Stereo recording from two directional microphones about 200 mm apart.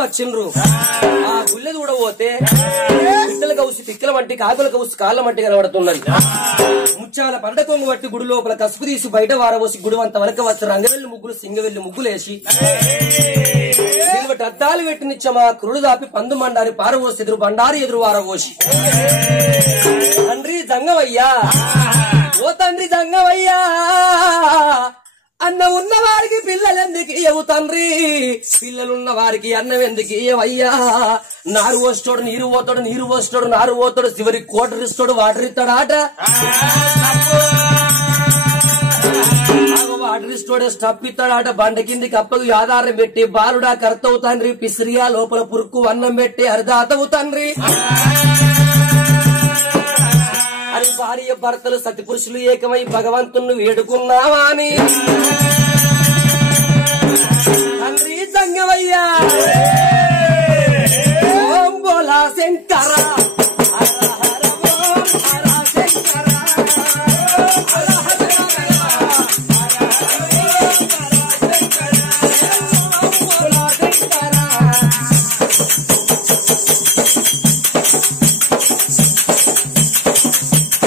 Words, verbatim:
వచ్చిండ్రు ఆ గుళ్ళె చూడబోతే పిట్టల కౌసి తిక్కల వంటి కాకుల కౌసి కాళ్ళ మట్టి కనబడుతున్నది. ముచ్చాల పంట కొంగు బట్టి గుడి లోపల కసుపు తీసి బయట వారబోసి గుడి అంత వరకు వచ్చి రంగవెల్లి ముగ్గులు సింగవెల్లి ముగ్గులేసి అద్దాలు పెట్టి నిచ్చమా కురుడు దాపి పందు మండారి పారబోసి ఎదురు బండారి ఎదురు వారబోసి తండ్రి జంగమయ్యా ఓ తండ్రి జంగమయ్యా అన్న ఉన్న వారికి పిల్లలెందుకు ఇయ్యవు తండ్రి, పిల్లలున్న వారికి అన్నం ఎందుకు ఇయ్యవయ్యా. నారు పోస్తాడు నీరు పోతాడు నీరు పోస్తాడు నారు పోతాడు చివరికి కోటర్ ఇస్తాడు వాటర్ ఇస్తాడు ఆట వాటర్ ఇస్తాడు స్టప్ ఇస్తాడు ఆట బండ కిందికి అప్పకు ఆధారం పెట్టి బాలుడా కర్తవు తండ్రి పిసిరియా లోపల పురుక్కు అన్నం పెట్టి అర్ధాతవు తండ్రి అని భార్య భర్తలు సతి పురుషులు ఏకమై భగవంతుణ్ణి వేడుకున్నావా అని తండ్రి జంగమయ్యా ఓం బోలా శంకర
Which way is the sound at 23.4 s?
15° right (ahead or behind).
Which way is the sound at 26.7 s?
20° right (ahead or behind).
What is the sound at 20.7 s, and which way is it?
Speech, 15° right (ahead or behind).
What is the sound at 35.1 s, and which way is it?
Speech, 15° right (ahead or behind).